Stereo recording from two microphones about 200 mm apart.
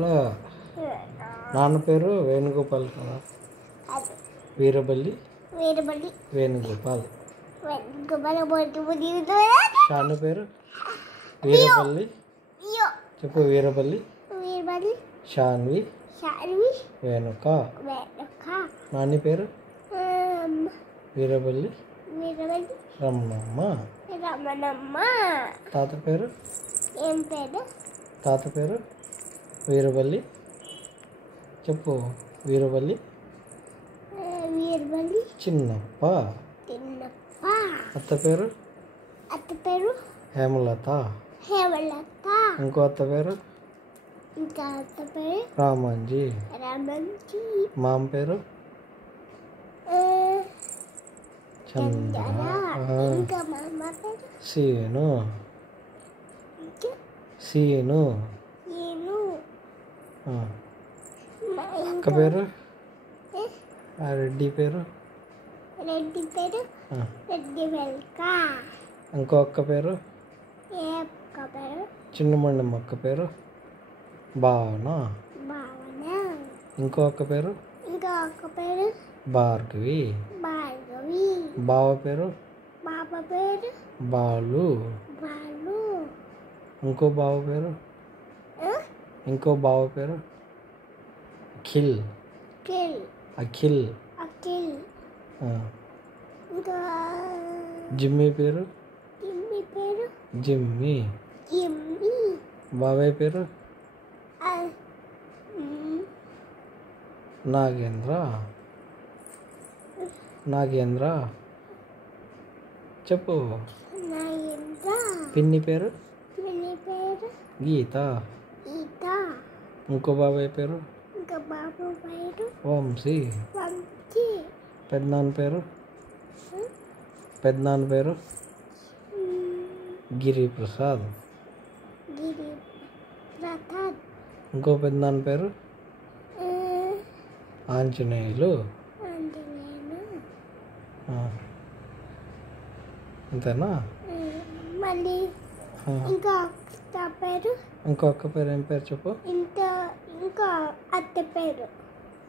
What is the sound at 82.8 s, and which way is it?
Child singing, 15° left (ahead or behind).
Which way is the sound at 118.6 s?
15° left (ahead or behind).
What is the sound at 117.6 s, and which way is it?
Speech, 25° right (ahead or behind).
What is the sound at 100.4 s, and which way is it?
Speech, 25° right (ahead or behind).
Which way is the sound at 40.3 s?
20° right (ahead or behind).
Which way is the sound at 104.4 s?
15° left (ahead or behind).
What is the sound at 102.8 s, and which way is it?
Speech, 25° right (ahead or behind).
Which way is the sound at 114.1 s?
15° left (ahead or behind).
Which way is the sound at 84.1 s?
25° right (ahead or behind).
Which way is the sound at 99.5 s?
40° left (ahead or behind).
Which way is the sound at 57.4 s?
25° right (ahead or behind).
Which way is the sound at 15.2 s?
25° right (ahead or behind).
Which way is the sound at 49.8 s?
15° left (ahead or behind).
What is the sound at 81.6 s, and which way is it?
Speech, 25° right (ahead or behind).